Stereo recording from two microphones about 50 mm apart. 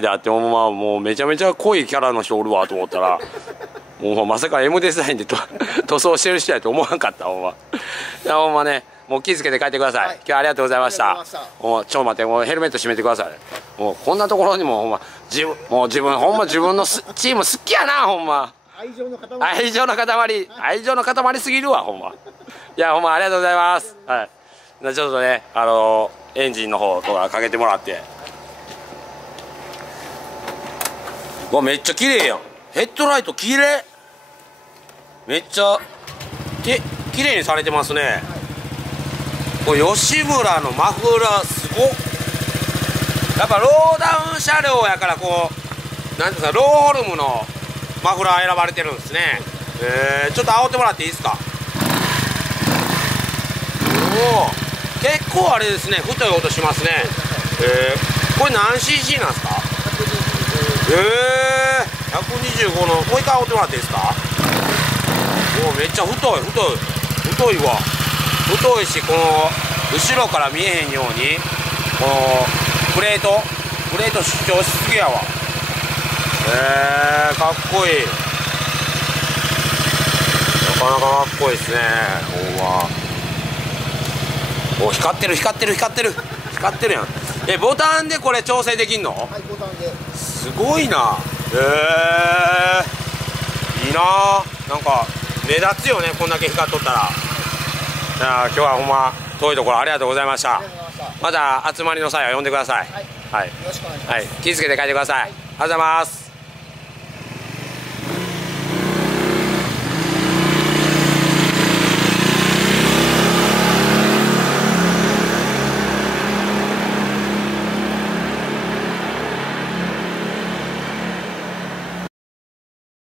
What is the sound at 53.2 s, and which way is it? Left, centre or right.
Lawn mower, centre.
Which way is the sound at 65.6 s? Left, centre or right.
Centre.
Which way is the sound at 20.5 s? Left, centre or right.
Centre.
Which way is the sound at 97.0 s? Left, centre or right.
Centre.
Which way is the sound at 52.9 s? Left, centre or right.
Centre.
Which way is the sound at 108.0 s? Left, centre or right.
Centre.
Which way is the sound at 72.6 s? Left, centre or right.
Centre.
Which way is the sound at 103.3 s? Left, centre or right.
Centre.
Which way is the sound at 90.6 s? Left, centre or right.
Centre.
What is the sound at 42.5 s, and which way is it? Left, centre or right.
Speech, centre.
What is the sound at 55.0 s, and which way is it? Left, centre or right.
Speech, centre.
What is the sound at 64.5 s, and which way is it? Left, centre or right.
Vehicle, centre.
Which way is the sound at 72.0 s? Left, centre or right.
Centre.